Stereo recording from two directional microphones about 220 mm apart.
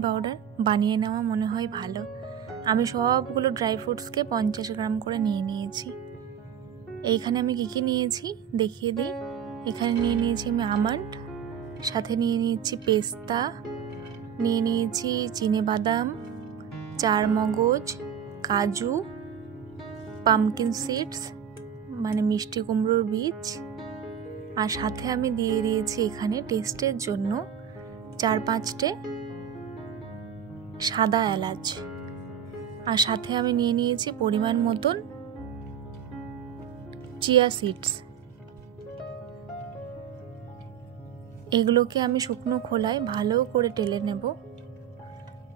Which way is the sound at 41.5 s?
20° right (ahead or behind).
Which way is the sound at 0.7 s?
20° right (ahead or behind).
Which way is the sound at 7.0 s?
20° right (ahead or behind).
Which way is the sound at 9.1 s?
Centre (ahead or behind).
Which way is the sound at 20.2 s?
15° right (ahead or behind).